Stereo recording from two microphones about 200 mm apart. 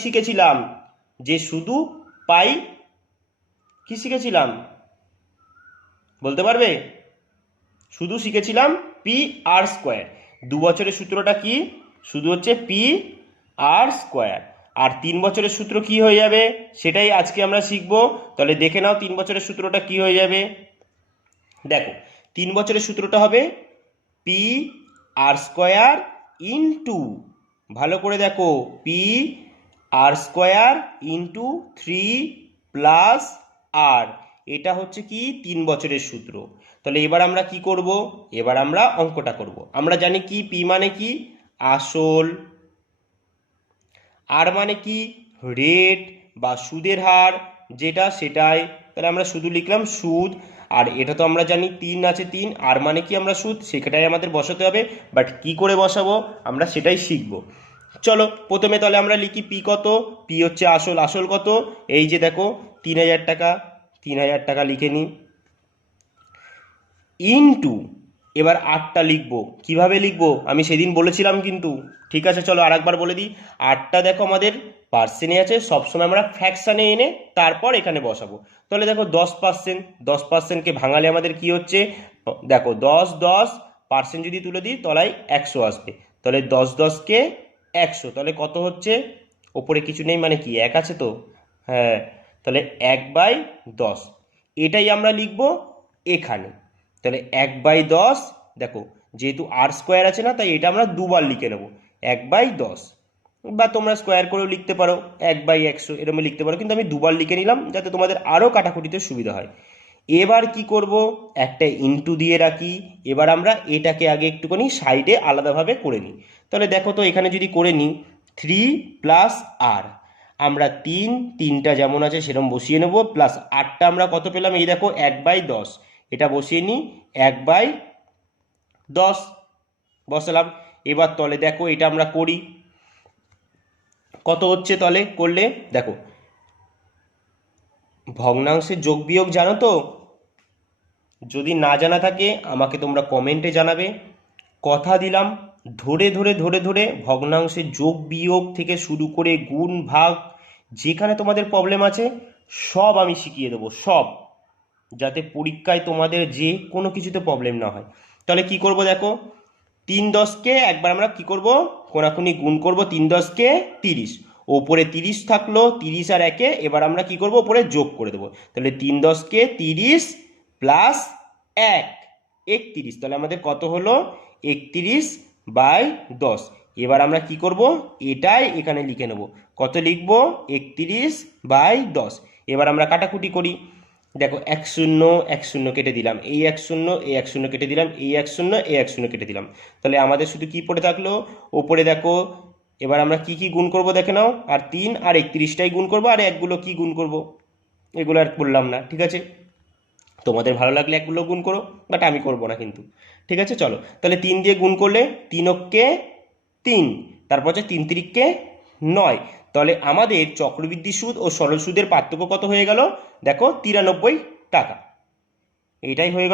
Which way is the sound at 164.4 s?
20° left (ahead or behind).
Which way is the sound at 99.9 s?
15° left (ahead or behind).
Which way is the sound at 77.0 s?
15° left (ahead or behind).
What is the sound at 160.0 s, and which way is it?
A man's voice, 20° left (ahead or behind).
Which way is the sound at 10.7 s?
10° left (ahead or behind).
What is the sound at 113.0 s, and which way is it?
A man's voice, 15° left (ahead or behind).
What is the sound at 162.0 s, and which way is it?
A man's voice, 55° left (ahead or behind).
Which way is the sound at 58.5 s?
20° left (ahead or behind).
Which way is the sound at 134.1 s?
20° left (ahead or behind).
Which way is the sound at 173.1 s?
15° left (ahead or behind).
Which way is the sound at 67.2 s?
15° left (ahead or behind).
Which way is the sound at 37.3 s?
20° left (ahead or behind).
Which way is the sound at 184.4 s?
15° left (ahead or behind).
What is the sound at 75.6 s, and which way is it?
A man's voice, 15° left (ahead or behind).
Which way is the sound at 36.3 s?
50° left (ahead or behind).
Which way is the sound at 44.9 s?
15° left (ahead or behind).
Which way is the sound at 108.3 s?
10° left (ahead or behind).